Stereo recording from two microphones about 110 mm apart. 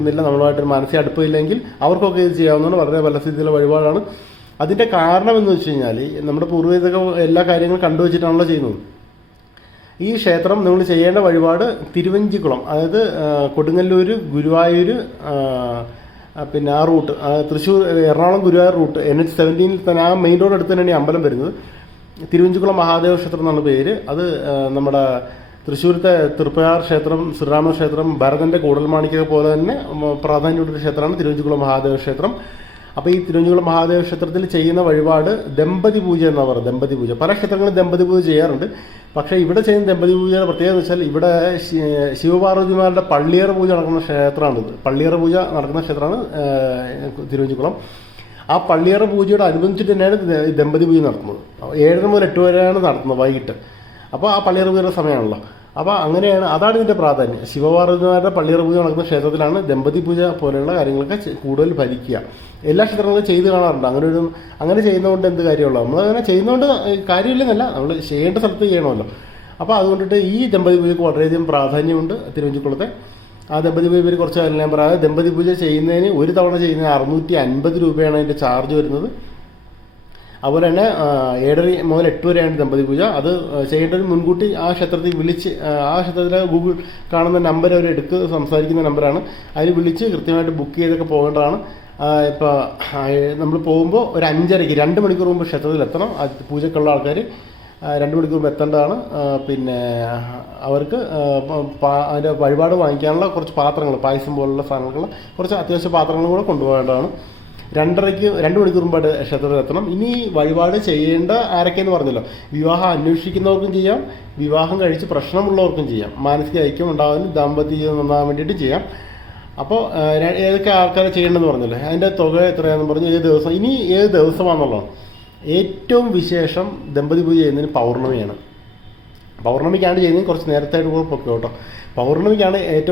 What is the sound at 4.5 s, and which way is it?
Speech, 25° left (ahead or behind).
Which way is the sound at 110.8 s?
40° left (ahead or behind).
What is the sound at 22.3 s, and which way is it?
A man's voice, 25° left (ahead or behind).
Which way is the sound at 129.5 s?
35° left (ahead or behind).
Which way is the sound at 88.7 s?
40° left (ahead or behind).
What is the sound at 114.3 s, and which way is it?
Speech, 40° left (ahead or behind).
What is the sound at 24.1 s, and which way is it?
A man's voice, 25° left (ahead or behind).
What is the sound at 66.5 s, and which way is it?
Speech, 40° left (ahead or behind).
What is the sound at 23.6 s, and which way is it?
A man's voice, 40° left (ahead or behind).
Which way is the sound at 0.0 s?
30° left (ahead or behind).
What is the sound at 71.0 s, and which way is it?
Speech, 25° left (ahead or behind).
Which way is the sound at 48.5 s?
30° left (ahead or behind).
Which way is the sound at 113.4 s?
55° left (ahead or behind).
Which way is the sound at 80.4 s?
40° left (ahead or behind).